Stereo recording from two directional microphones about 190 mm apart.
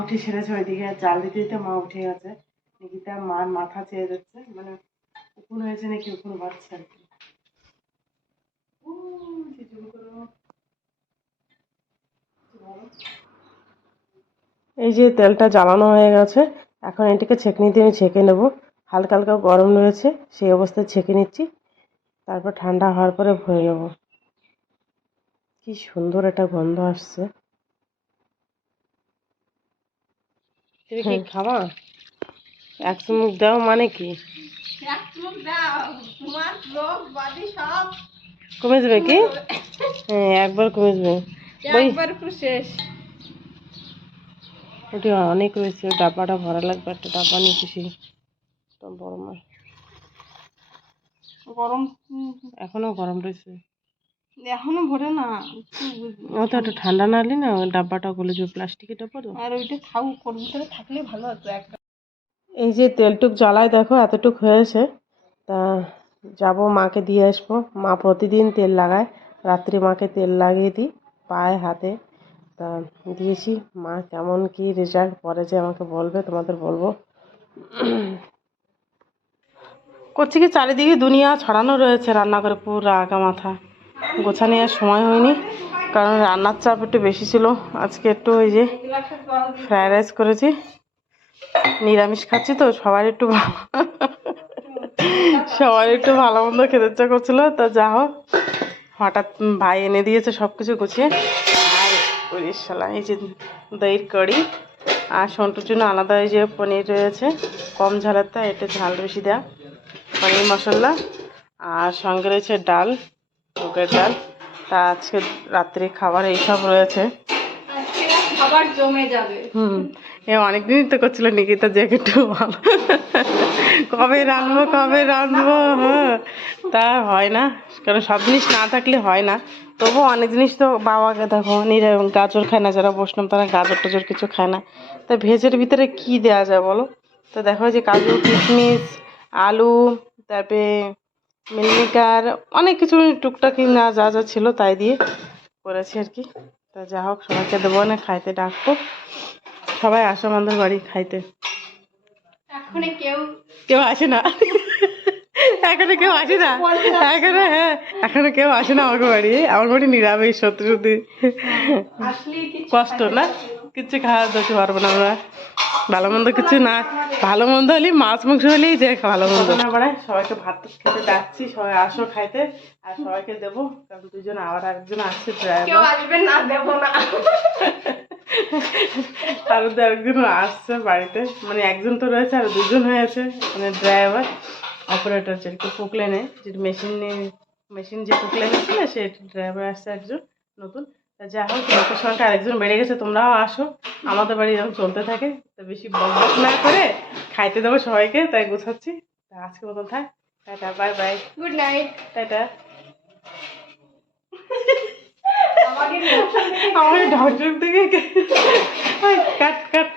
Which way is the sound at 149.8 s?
10° right (ahead or behind).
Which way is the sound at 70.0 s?
20° left (ahead or behind).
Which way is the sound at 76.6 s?
5° left (ahead or behind).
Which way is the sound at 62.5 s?
20° left (ahead or behind).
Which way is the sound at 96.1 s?
Centre (ahead or behind).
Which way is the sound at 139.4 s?
5° left (ahead or behind).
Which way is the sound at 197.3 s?
10° left (ahead or behind).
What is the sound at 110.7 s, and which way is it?
A woman's voice, centre (ahead or behind).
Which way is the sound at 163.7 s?
Centre (ahead or behind).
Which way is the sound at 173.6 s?
10° left (ahead or behind).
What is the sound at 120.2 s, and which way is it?
A man's voice, 10° right (ahead or behind).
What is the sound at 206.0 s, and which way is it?
A woman's voice, 5° left (ahead or behind).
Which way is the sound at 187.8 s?
5° left (ahead or behind).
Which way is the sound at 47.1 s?
20° right (ahead or behind).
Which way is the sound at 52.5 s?
Centre (ahead or behind).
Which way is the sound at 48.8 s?
10° right (ahead or behind).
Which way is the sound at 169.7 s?
10° left (ahead or behind).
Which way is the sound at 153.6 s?
25° right (ahead or behind).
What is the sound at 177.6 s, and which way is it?
Speech, 15° left (ahead or behind).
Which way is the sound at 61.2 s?
15° right (ahead or behind).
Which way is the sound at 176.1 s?
15° right (ahead or behind).